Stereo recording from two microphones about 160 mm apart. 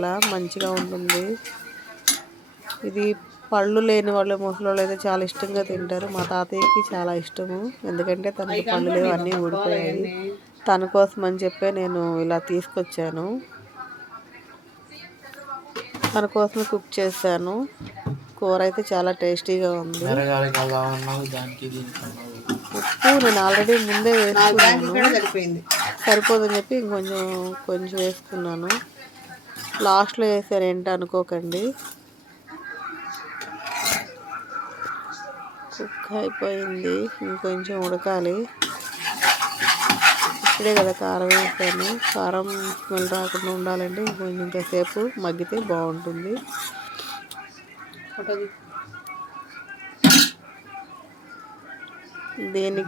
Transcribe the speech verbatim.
మంచిగా ఉంటుంది. ఇది పళ్ళు లేని వాళ్ళు ముసలోళ్ళు అయితే చాలా ఇష్టంగా తింటారు. మా తాతయ్యకి చాలా ఇష్టము, ఎందుకంటే తనకి పళ్ళు లేవు, అన్నీ ఊడిపోయాయి. తన కోసం అని చెప్పే నేను ఇలా తీసుకొచ్చాను, తన కోసం కుక్ చేశాను. కూర అయితే చాలా టేస్టీగా ఉంది. ఉప్పు నేను ఆల్రెడీ ముందే వేసుకున్నాను, సరిపోదని చెప్పి ఇంకొంచెం కొంచెం వేసుకున్నాను. లాస్ట్లో వేసాను ఏంటి అనుకోకండి. కుక్ అయిపోయింది, ఇంకొంచెం ఉడకాలి. ఇప్పుడే కదా కారం వేసాను, కారం స్మెల్ రాకుండా ఉండాలంటే ఇంకొంచెం ఇంతసేపు మగ్గితే బాగుంటుంది. దీనికి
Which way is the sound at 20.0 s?
25° right (ahead or behind).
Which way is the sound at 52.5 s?
5° left (ahead or behind).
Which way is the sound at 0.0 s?
10° left (ahead or behind).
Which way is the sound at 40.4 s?
5° left (ahead or behind).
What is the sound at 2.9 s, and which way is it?
A woman's voice, 5° left (ahead or behind).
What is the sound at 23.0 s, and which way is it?
Speech, 5° right (ahead or behind).